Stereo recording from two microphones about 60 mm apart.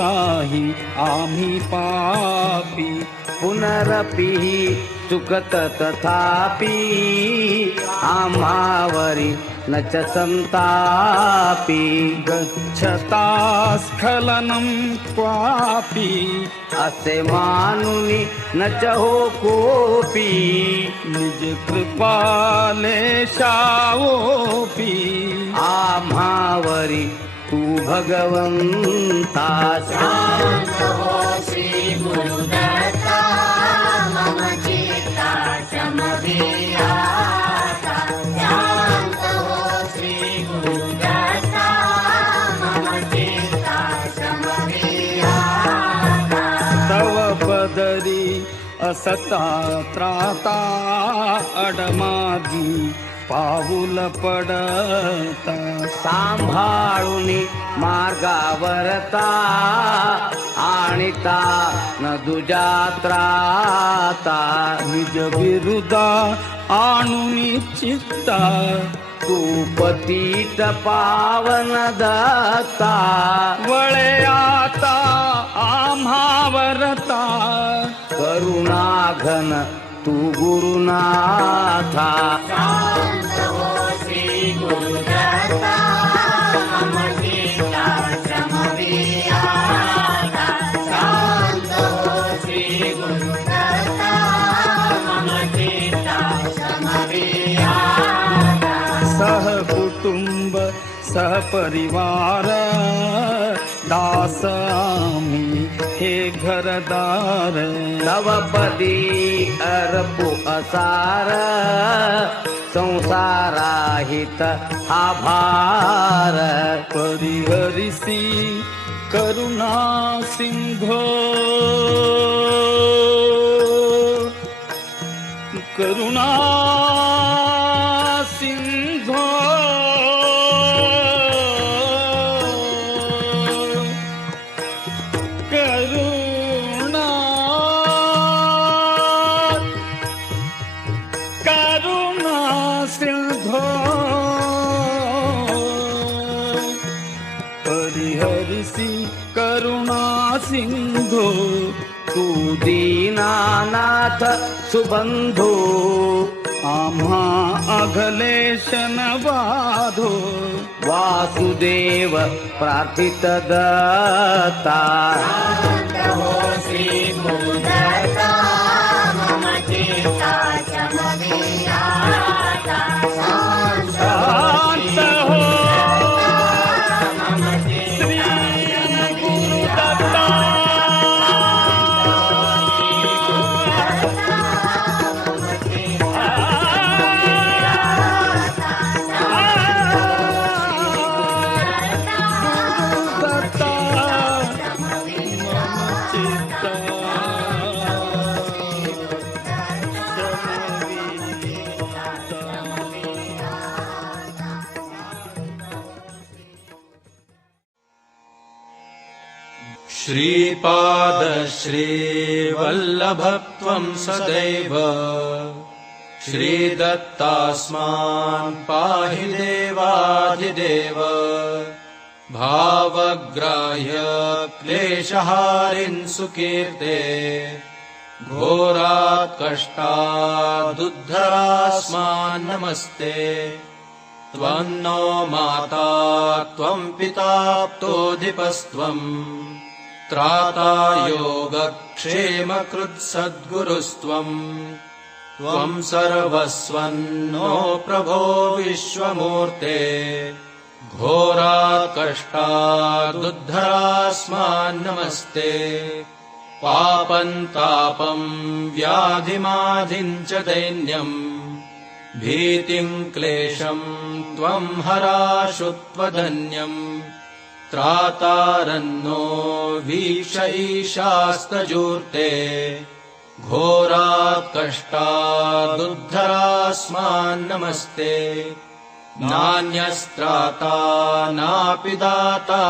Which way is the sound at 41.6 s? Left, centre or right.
Left.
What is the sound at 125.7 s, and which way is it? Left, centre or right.
Music, left.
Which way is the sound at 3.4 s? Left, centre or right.
Left.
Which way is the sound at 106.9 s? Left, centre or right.
Left.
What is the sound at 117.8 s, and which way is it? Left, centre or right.
Music, left.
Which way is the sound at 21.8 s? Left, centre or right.
Left.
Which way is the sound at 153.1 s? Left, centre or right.
Left.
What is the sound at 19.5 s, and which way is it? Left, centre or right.
Music, left.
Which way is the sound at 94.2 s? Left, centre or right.
Left.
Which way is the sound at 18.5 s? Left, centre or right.
Left.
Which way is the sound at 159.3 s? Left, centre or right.
Left.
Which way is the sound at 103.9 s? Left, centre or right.
Left.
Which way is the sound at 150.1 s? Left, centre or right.
Left.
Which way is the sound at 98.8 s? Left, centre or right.
Left.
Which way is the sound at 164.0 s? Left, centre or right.
Left.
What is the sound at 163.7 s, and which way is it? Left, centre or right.
Music, left.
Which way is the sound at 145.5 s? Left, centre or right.
Left.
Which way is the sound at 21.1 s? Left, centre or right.
Left.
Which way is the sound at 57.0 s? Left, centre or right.
Left.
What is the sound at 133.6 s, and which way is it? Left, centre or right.
Music, left.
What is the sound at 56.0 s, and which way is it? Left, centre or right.
Music, left.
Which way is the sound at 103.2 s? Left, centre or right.
Left.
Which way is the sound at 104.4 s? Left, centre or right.
Left.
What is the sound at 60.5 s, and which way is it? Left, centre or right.
Music, left.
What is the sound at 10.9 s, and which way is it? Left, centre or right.
Music, left.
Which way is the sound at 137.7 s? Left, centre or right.
Left.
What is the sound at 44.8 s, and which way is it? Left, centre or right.
Music, left.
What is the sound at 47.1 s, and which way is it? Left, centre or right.
Music, left.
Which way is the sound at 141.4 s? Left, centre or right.
Left.